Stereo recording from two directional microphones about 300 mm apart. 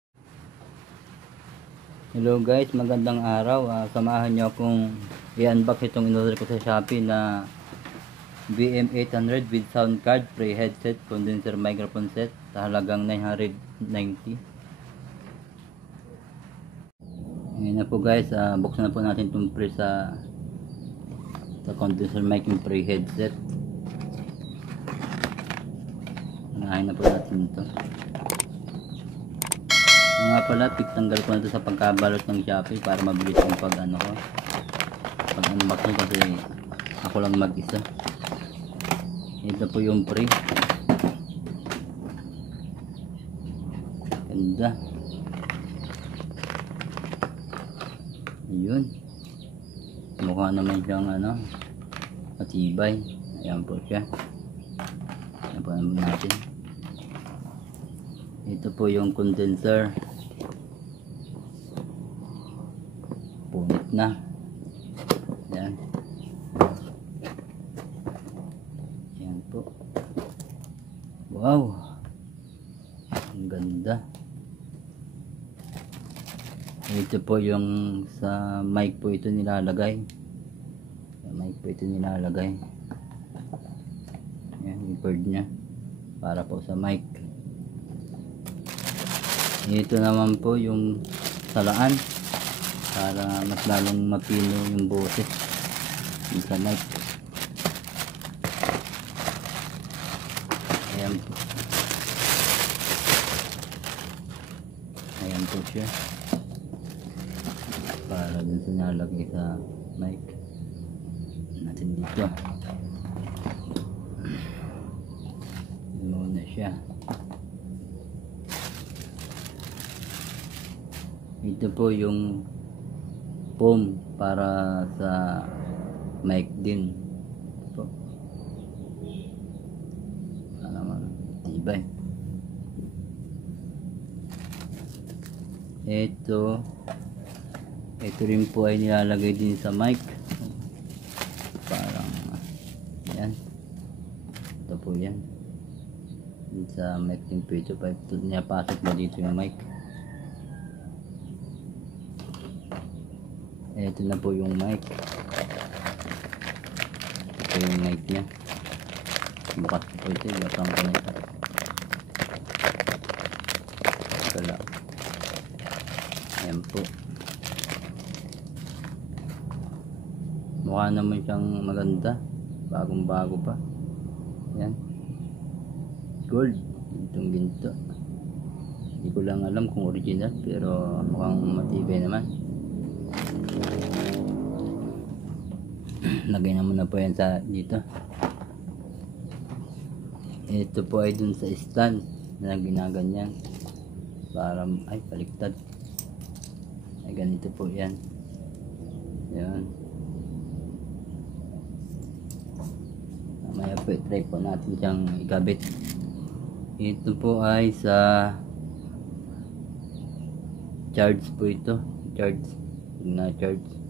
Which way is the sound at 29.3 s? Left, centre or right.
Centre.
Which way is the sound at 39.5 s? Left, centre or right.
Centre.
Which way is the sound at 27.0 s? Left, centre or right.
Centre.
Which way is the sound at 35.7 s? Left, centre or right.
Right.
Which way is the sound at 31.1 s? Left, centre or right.
Centre.